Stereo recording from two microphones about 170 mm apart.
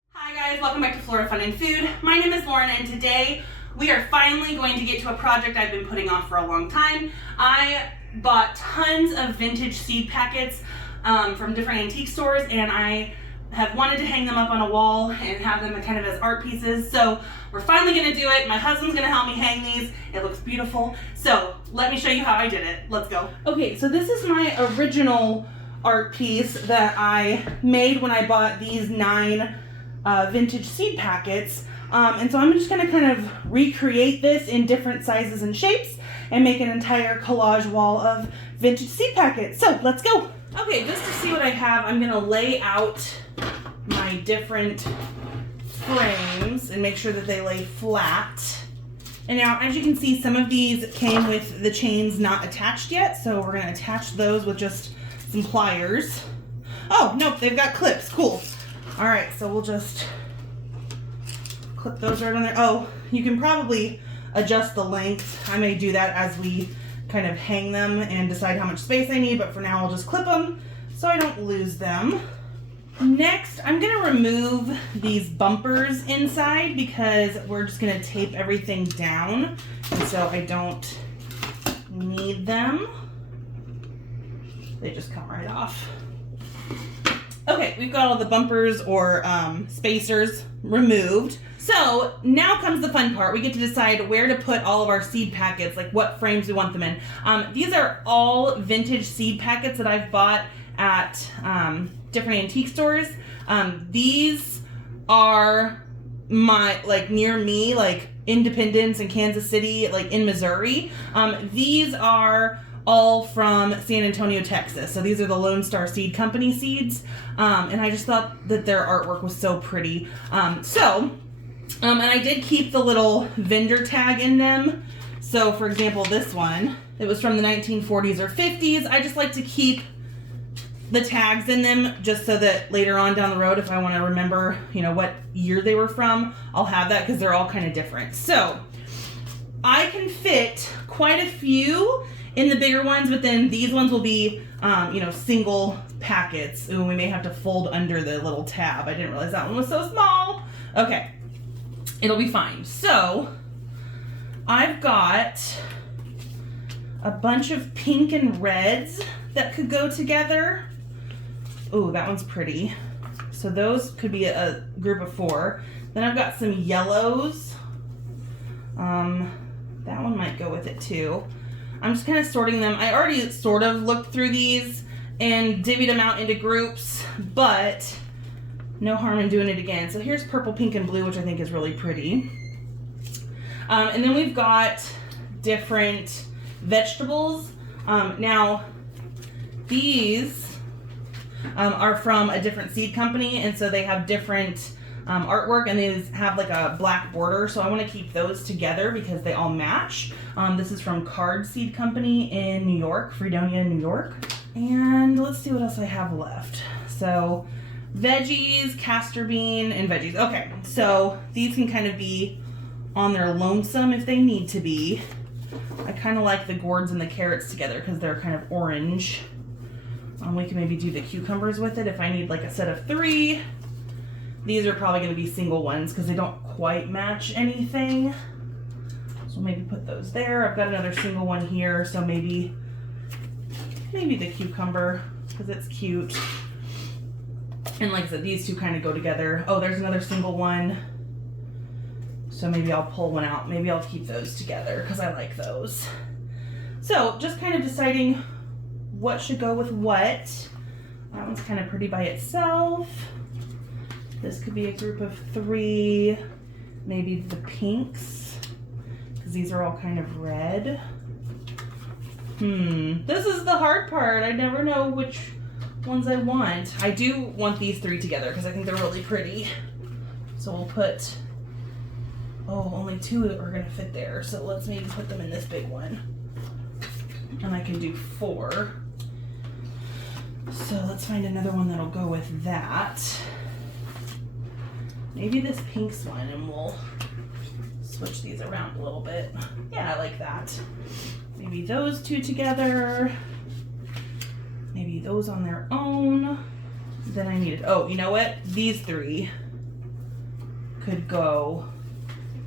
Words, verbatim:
Hi guys, welcome back to Florida Fun and Food. My name is Lauren and today we are finally going to get to a project I've been putting off for a long time. I bought tons of vintage seed packets um, from different antique stores, and I have wanted to hang them up on a wall and have them kind of as art pieces. So we're finally going to do it. My husband's going to help me hang these. It looks beautiful. So let me show you how I did it. Let's go. Okay, so this is my original art piece that I made when I bought these nine uh, vintage seed packets. Um, and so I'm just going to kind of recreate this in different sizes and shapes and make an entire collage wall of vintage seed packets. So let's go. Okay, just to see what I have, I'm going to lay out my different frames and make sure that they lay flat. And now, as you can see, some of these came with the chains not attached yet, so we're going to attach those with just some pliers. Oh, nope, they've got clips. Cool. All right, so we'll just clip those right on there. Oh, you can probably adjust the length. I may do that as we kind of hang them and decide how much space I need, but for now I'll just clip them so I don't lose them. Next, I'm going to remove these bumpers inside because we're just going to tape everything down, and so I don't need them. They just come right off. Okay, we've got all the bumpers or um, spacers removed. So now comes the fun part. We get to decide where to put all of our seed packets, like what frames we want them in. Um, these are all vintage seed packets that I've bought at um, different antique stores. Um, these are my, like near me, like Independence and Kansas City, like in Missouri. Um, these are all from San Antonio, Texas. So these are the Lone Star Seed Company seeds. Um, and I just thought that their artwork was so pretty. Um, so, um, and I did keep the little vendor tag in them. So for example, this one, it was from the nineteen forties or fifties. I just like to keep the tags in them just so that later on down the road, if I want to remember, you know, what year they were from, I'll have that because they're all kind of different. So I can fit quite a few in the bigger ones, but then these ones will be, um, you know, single packets. Ooh, we may have to fold under the little tab. I didn't realize that one was so small. Okay, it'll be fine. So I've got a bunch of pink and reds that could go together. Oh, that one's pretty. So those could be a, a group of four. Then I've got some yellows. Um, that one might go with it too. I'm just kind of sorting them. I already sort of looked through these and divvied them out into groups, but no harm in doing it again. So here's purple, pink, and blue, which I think is really pretty. Um, and then we've got different vegetables. Um, now, these um, are from a different seed company, and so they have different um, artwork, and they have like a black border. So I want to keep those together because they all match. Um, this is from Card Seed Company in New York, Fredonia, New York. And let's see what else I have left. So veggies, castor bean, and veggies. Okay, so these can kind of be on their lonesome if they need to be. I kind of like the gourds and the carrots together because they're kind of orange. Um, we can maybe do the cucumbers with it if I need like a set of three. These are probably going to be single ones because they don't quite match anything. So maybe put those there. I've got another single one here, so maybe maybe the cucumber because it's cute. And like I said, these two kind of go together. Oh, there's another single one. So maybe I'll pull one out. Maybe I'll keep those together because I like those. So just kind of deciding what should go with what. That one's kind of pretty by itself. This could be a group of three. Maybe the pinks, because these are all kind of red. Hmm, this is the hard part. I never know which ones I want. I do want these three together because I think they're really pretty. So we'll put, oh, only two are gonna fit there. So let's maybe put them in this big one. And I can do four. So let's find another one that'll go with that. Maybe this pinks one, and we'll switch these around a little bit. Yeah, I like that. Maybe those two together. Maybe those on their own. Then I needed, oh, you know what? These three could go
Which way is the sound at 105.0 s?
35° right (ahead or behind).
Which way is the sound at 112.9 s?
30° right (ahead or behind).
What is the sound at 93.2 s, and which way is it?
A woman's voice, 35° right (ahead or behind).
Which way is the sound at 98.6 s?
30° right (ahead or behind).